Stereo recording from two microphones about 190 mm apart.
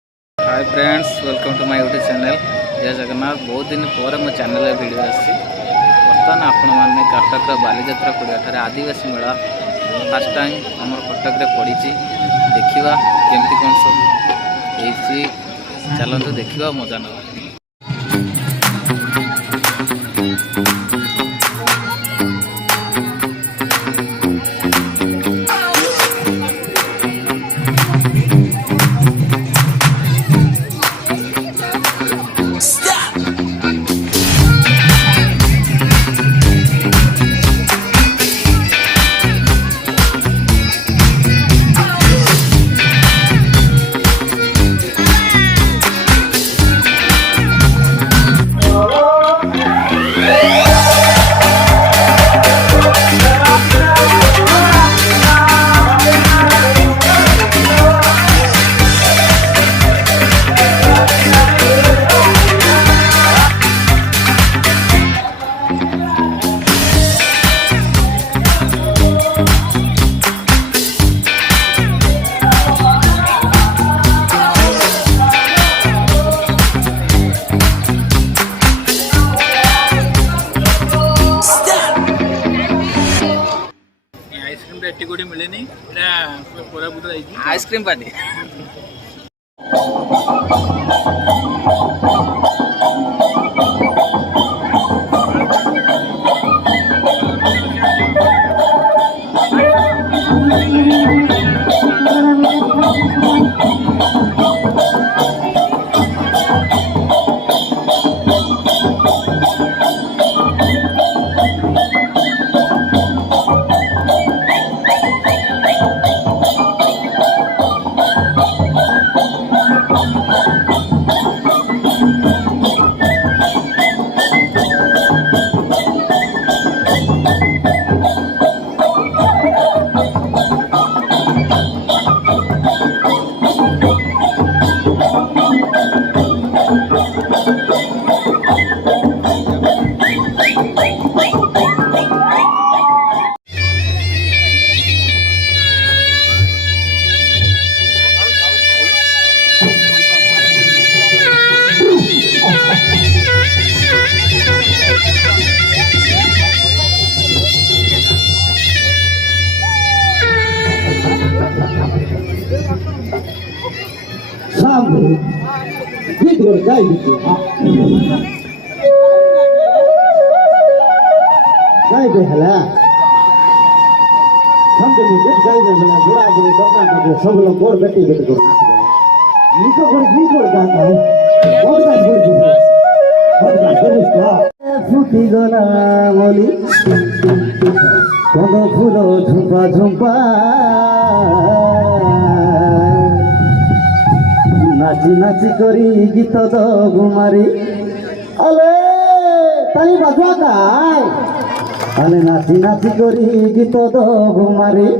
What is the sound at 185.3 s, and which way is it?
A woman's voice, 55° right (ahead or behind).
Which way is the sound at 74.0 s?
Centre (ahead or behind).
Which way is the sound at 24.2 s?
Centre (ahead or behind).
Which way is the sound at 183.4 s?
35° right (ahead or behind).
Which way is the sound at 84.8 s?
15° right (ahead or behind).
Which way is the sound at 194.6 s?
55° right (ahead or behind).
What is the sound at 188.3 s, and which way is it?
A woman's voice, 55° right (ahead or behind).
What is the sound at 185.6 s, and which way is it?
Speech, 40° right (ahead or behind).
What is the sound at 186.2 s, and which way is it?
A woman's voice, 60° right (ahead or behind).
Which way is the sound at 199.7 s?
60° right (ahead or behind).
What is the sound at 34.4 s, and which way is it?
Music, centre (ahead or behind).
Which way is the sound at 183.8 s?
50° right (ahead or behind).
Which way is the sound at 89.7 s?
25° right (ahead or behind).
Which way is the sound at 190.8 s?
55° right (ahead or behind).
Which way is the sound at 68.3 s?
Centre (ahead or behind).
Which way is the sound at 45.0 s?
50° right (ahead or behind).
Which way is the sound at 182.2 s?
35° right (ahead or behind).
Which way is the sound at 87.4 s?
5° left (ahead or behind).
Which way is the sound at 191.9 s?
45° right (ahead or behind).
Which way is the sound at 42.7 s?
Centre (ahead or behind).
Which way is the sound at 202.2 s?
40° right (ahead or behind).